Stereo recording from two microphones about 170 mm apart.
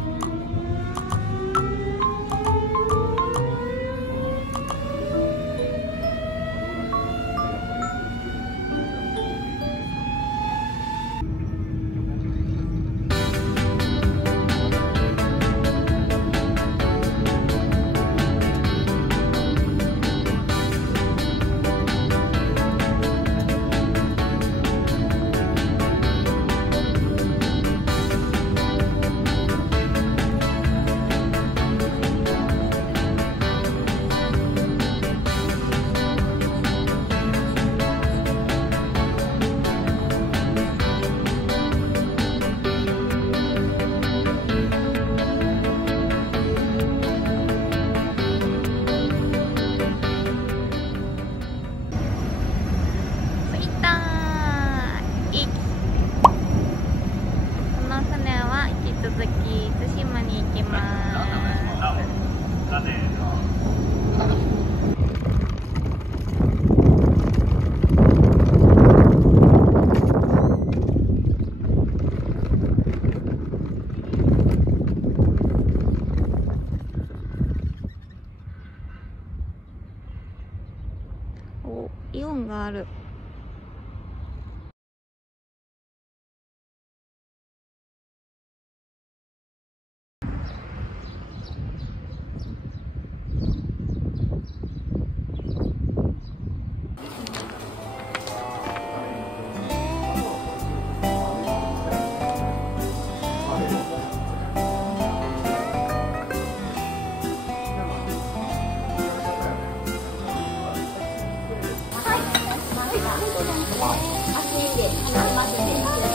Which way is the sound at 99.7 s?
Centre (ahead or behind).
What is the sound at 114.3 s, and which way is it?
Music, 30° left (ahead or behind).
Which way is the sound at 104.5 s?
Centre (ahead or behind).